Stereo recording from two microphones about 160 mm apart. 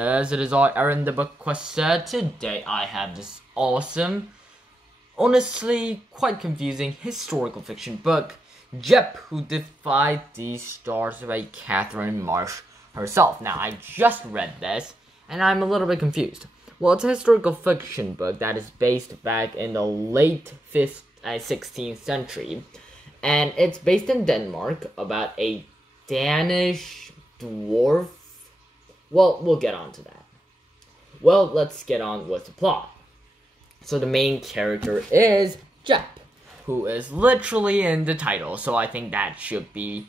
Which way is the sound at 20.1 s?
15° right (ahead or behind).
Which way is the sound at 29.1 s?
Centre (ahead or behind).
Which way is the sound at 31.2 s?
Centre (ahead or behind).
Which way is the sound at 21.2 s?
Centre (ahead or behind).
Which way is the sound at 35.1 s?
20° right (ahead or behind).